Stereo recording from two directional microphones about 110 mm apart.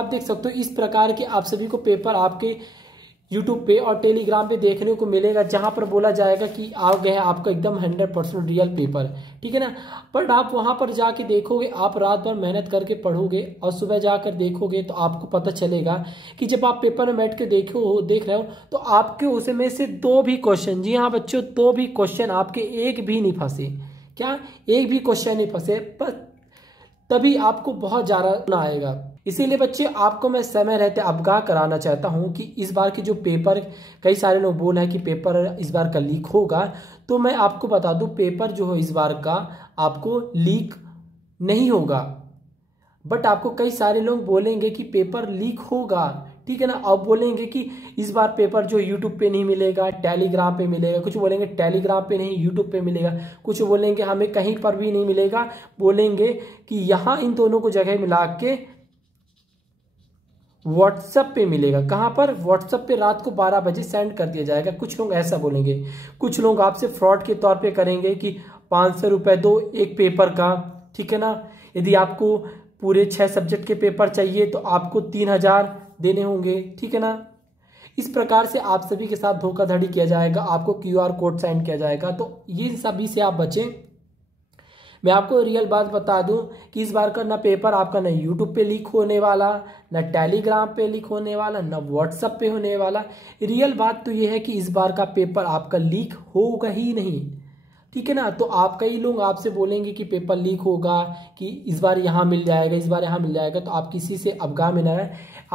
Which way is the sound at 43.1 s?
30° right (ahead or behind).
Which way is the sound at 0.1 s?
35° right (ahead or behind).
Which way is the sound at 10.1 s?
40° right (ahead or behind).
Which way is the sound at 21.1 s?
Centre (ahead or behind).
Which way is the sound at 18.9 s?
25° right (ahead or behind).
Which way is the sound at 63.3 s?
30° right (ahead or behind).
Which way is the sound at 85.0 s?
50° right (ahead or behind).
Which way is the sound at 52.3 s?
5° right (ahead or behind).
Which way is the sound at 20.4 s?
5° right (ahead or behind).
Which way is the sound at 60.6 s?
30° right (ahead or behind).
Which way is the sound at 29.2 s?
25° right (ahead or behind).